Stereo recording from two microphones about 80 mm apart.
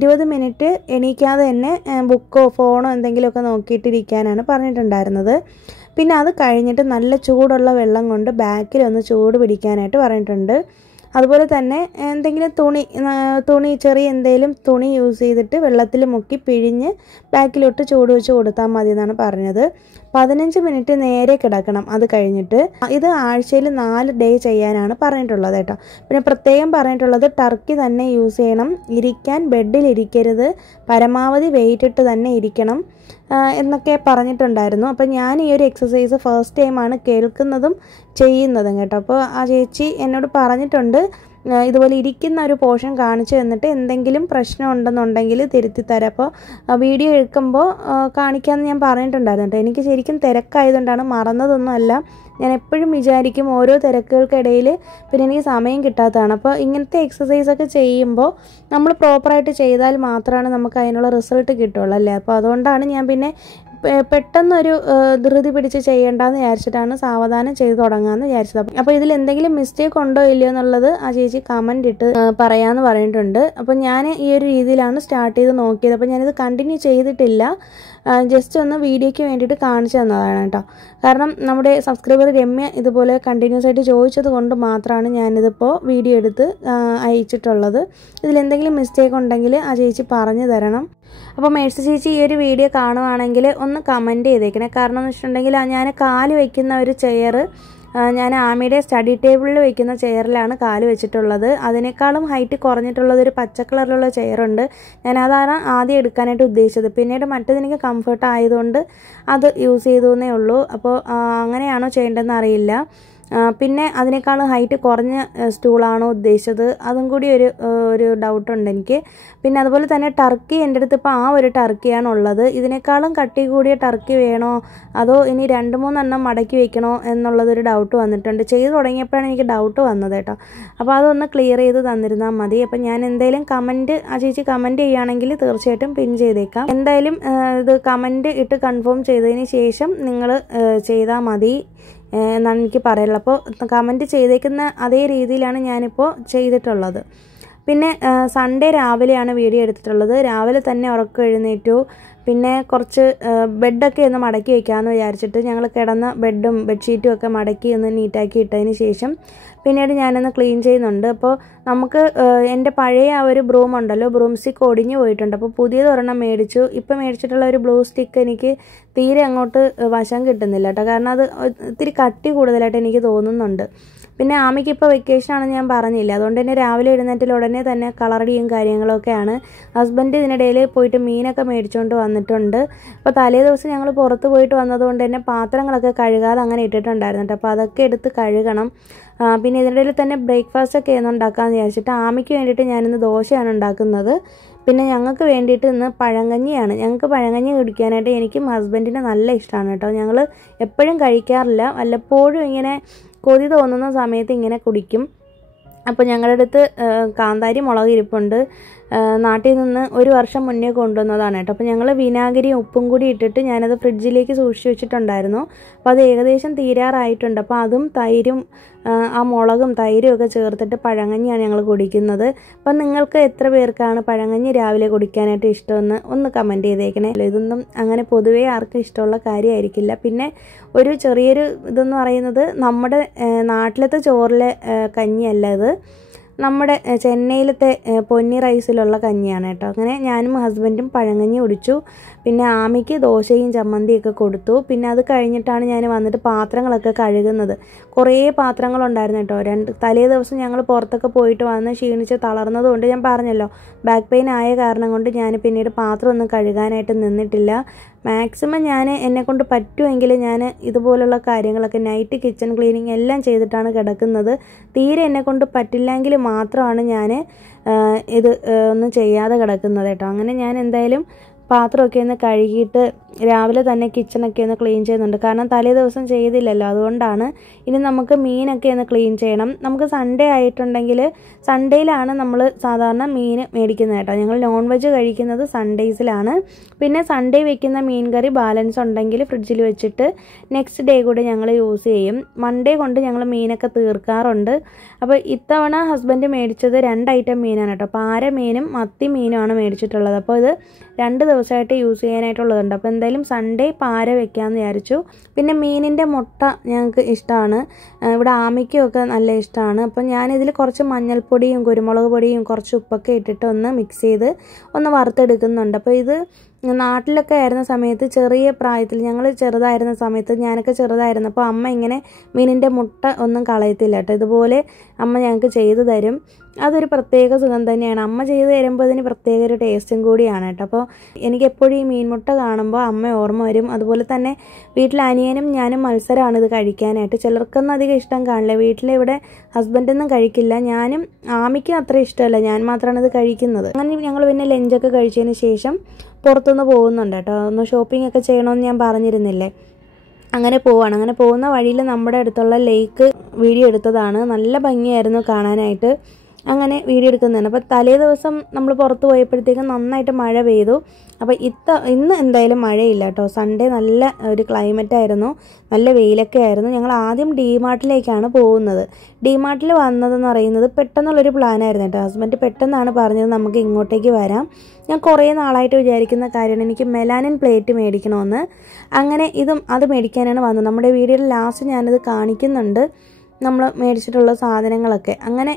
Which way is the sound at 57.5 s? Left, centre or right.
Left.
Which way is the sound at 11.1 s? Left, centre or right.
Left.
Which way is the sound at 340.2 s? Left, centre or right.
Left.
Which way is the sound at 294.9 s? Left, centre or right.
Centre.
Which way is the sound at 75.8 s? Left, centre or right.
Left.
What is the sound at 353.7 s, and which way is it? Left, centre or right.
A woman's voice, left.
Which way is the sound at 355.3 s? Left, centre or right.
Left.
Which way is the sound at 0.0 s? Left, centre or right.
Left.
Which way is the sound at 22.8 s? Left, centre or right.
Left.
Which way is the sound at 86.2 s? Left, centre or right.
Left.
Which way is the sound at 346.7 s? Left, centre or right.
Left.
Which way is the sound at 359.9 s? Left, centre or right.
Left.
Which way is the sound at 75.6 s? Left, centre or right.
Left.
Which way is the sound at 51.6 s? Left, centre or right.
Left.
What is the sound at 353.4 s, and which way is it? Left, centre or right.
A woman's voice, left.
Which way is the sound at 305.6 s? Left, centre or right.
Left.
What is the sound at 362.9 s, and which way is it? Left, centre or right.
A woman's voice, left.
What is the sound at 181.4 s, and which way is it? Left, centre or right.
A woman's voice, left.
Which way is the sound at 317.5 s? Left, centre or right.
Left.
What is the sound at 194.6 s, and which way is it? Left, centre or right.
A woman's voice, left.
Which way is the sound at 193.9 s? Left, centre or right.
Left.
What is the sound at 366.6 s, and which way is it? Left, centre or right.
A woman's voice, left.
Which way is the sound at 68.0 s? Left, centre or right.
Left.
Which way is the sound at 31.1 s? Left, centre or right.
Left.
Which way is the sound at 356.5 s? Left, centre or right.
Left.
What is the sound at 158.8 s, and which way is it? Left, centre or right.
A woman's voice, left.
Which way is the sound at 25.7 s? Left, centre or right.
Left.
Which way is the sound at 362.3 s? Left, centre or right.
Left.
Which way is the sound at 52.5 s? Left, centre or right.
Left.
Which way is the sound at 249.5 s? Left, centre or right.
Left.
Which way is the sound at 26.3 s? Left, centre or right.
Left.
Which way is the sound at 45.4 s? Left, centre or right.
Left.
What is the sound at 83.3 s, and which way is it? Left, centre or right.
Speech, left.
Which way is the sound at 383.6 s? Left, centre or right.
Left.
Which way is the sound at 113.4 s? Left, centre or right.
Left.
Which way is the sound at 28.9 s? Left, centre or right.
Left.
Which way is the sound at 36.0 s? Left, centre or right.
Left.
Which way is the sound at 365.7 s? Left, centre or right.
Left.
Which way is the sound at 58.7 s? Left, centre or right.
Left.